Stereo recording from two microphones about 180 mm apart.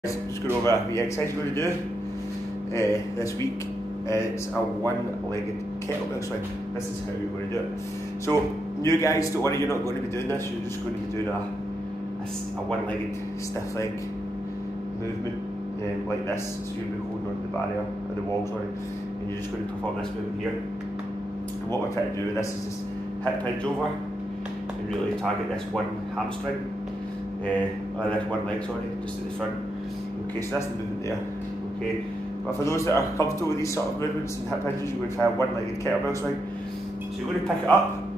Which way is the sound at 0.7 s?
15° left (ahead or behind).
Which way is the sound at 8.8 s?
15° left (ahead or behind).